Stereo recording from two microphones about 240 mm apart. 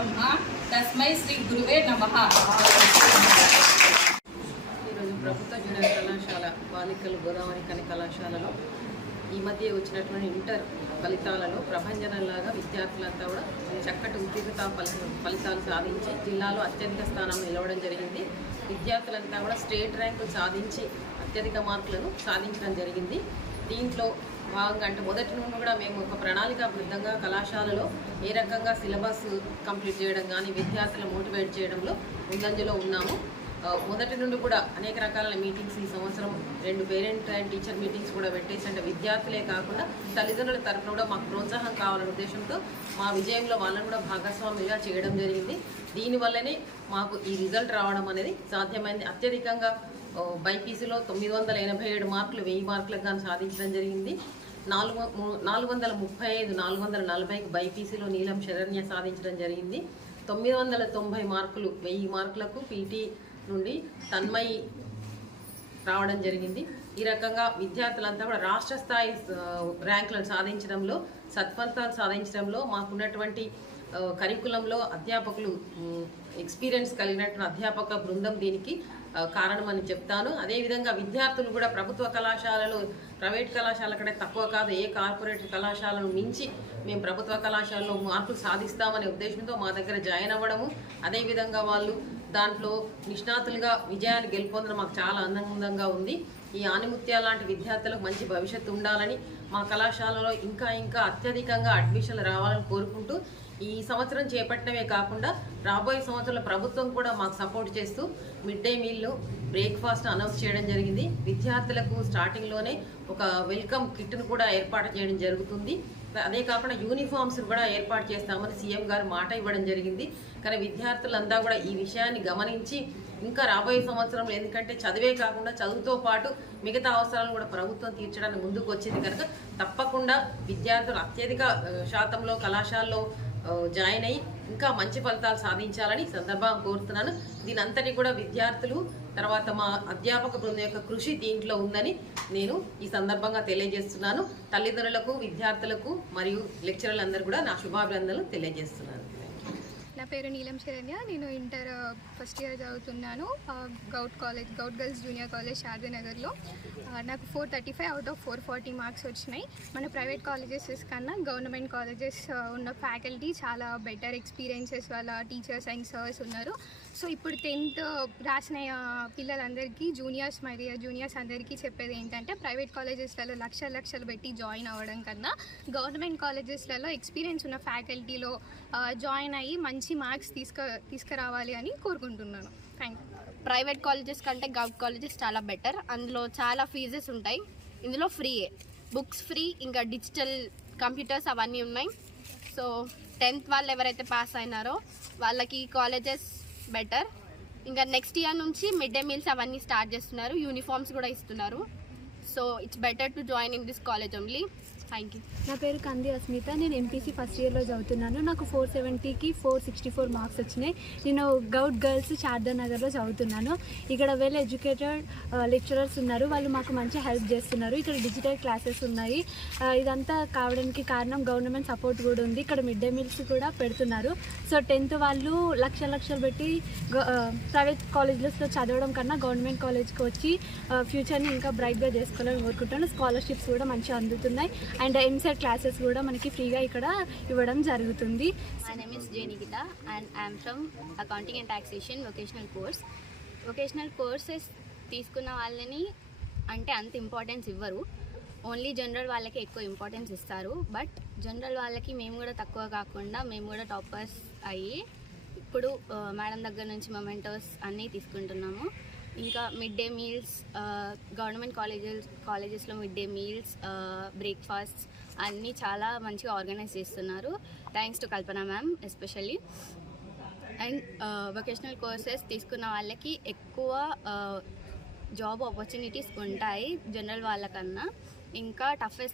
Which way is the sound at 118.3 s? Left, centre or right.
Centre.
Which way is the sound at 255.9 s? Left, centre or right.
Centre.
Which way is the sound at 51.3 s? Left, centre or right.
Centre.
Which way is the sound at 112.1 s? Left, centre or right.
Centre.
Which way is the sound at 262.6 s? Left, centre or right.
Centre.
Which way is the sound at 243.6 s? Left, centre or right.
Centre.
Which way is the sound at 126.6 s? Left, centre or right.
Centre.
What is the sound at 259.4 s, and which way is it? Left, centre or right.
A woman's voice, centre.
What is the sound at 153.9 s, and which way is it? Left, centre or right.
Speech, centre.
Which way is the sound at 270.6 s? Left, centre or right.
Centre.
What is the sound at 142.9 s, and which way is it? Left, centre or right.
Speech, centre.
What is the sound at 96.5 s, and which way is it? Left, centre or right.
A woman's voice, centre.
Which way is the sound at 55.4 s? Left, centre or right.
Centre.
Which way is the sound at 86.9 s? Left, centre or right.
Centre.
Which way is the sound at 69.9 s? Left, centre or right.
Centre.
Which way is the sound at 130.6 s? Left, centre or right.
Centre.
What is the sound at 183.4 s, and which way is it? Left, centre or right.
Speech, centre.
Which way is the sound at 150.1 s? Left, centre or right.
Centre.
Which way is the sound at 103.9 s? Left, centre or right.
Centre.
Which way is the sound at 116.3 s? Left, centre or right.
Centre.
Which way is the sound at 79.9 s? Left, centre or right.
Centre.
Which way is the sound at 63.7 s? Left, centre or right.
Centre.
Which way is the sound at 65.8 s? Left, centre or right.
Centre.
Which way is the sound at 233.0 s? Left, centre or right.
Centre.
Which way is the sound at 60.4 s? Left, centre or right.
Centre.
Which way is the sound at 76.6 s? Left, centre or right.
Centre.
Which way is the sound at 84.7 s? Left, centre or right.
Centre.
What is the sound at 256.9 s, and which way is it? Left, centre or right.
A woman's voice, centre.